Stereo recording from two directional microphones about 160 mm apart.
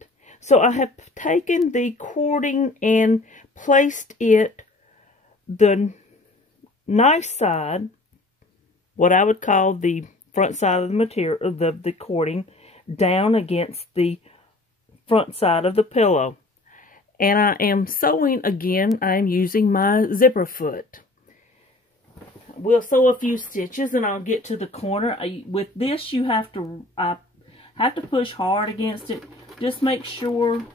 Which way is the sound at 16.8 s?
65° left (ahead or behind).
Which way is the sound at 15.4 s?
40° left (ahead or behind).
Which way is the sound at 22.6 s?
55° left (ahead or behind).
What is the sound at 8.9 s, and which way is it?
Speech, 55° left (ahead or behind).